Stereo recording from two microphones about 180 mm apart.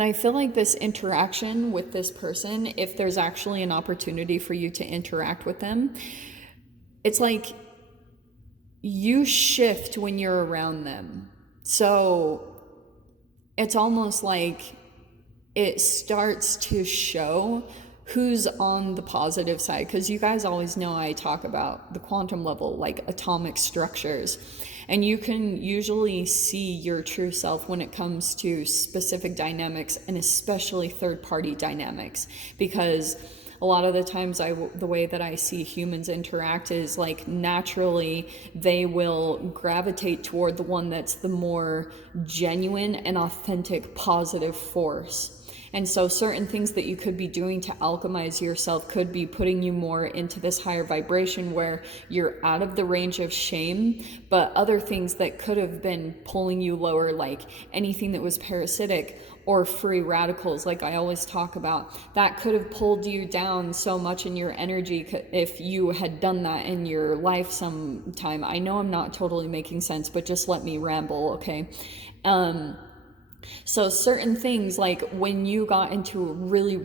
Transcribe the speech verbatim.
I feel like this interaction with this person, if there's actually an opportunity for you to interact with them, it's like you shift when you're around them. So it's almost like it starts to show who's on the positive side, because you guys always know I talk about the quantum level, like atomic structures, and you can usually see your true self when it comes to specific dynamics, and especially third-party dynamics, because a lot of the times I, the way that I see humans interact is like naturally they will gravitate toward the one that's the more genuine and authentic positive force. And so certain things that you could be doing to alchemize yourself could be putting you more into this higher vibration where you're out of the range of shame, but other things that could have been pulling you lower, like anything that was parasitic or free radicals, like I always talk about, that could have pulled you down so much in your energy if you had done that in your life sometime. I know I'm not totally making sense, but just let me ramble, okay? Um, So certain things, like when you got into a really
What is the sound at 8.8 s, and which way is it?
A woman's voice, 40° right (ahead or behind).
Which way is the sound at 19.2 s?
40° right (ahead or behind).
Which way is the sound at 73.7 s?
35° right (ahead or behind).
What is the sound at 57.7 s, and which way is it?
A woman's voice, 35° right (ahead or behind).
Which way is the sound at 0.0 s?
40° right (ahead or behind).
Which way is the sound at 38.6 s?
40° right (ahead or behind).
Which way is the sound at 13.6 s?
40° right (ahead or behind).